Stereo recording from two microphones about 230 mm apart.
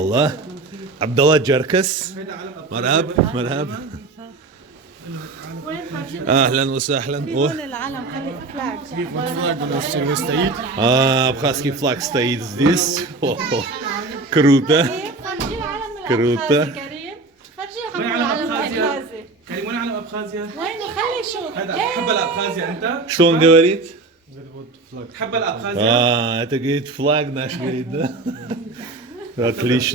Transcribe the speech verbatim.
الله عبد الله جركس مرحب مرحب اهلا وسهلا العلم خلي флаг а абхазский флаг стоит здесь. Круто круто. Что он говорит? А, это говорит флаг наш, говорит, да? Отлично.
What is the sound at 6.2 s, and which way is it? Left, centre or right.
A man's voice, right.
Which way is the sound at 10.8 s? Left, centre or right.
Centre.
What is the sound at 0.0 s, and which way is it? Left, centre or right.
A man's voice, centre.